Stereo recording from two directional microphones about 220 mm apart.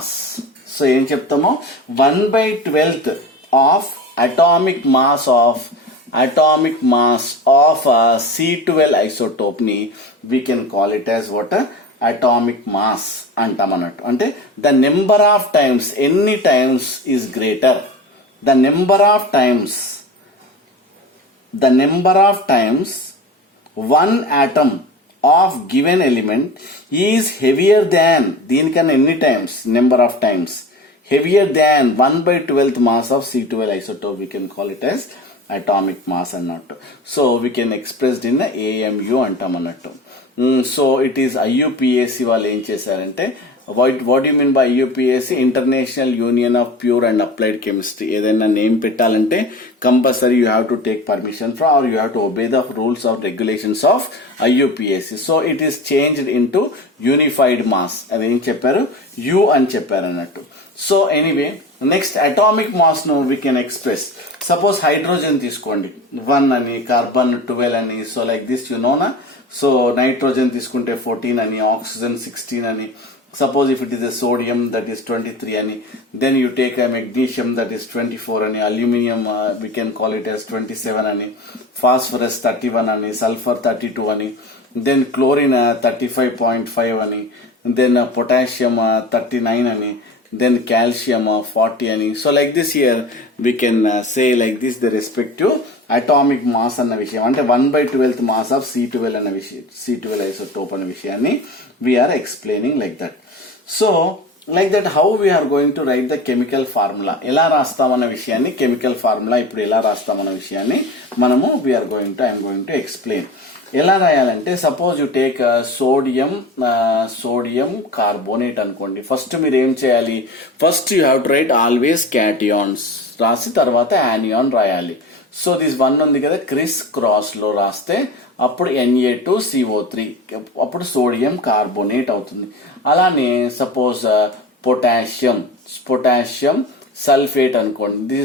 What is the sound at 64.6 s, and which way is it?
Speech, 45° left (ahead or behind).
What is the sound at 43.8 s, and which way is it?
Speech, 50° left (ahead or behind).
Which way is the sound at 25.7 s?
45° left (ahead or behind).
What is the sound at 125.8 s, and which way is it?
Speech, 50° left (ahead or behind).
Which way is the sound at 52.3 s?
50° left (ahead or behind).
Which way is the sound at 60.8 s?
50° left (ahead or behind).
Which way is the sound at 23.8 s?
40° left (ahead or behind).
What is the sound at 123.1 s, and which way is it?
Speech, 50° left (ahead or behind).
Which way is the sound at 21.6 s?
45° left (ahead or behind).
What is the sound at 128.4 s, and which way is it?
Speech, 50° left (ahead or behind).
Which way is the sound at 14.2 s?
50° left (ahead or behind).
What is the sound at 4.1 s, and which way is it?
Speech, 50° left (ahead or behind).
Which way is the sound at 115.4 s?
45° left (ahead or behind).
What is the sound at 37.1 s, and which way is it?
Speech, 45° left (ahead or behind).